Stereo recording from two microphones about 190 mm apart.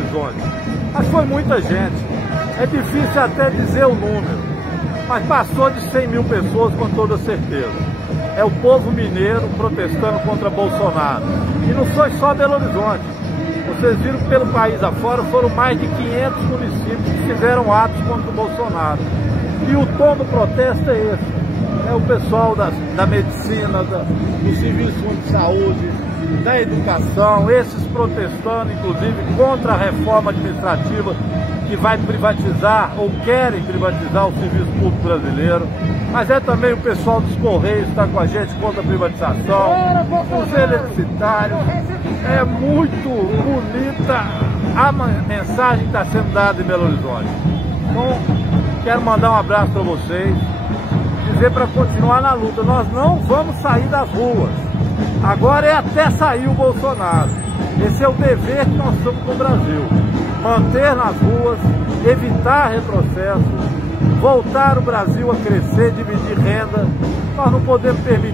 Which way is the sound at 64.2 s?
10° left (ahead or behind).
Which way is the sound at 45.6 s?
5° left (ahead or behind).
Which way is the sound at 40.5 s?
10° left (ahead or behind).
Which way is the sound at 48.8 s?
5° left (ahead or behind).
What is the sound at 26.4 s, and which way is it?
Speech, 45° right (ahead or behind).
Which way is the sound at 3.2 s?
10° left (ahead or behind).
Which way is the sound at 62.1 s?
5° left (ahead or behind).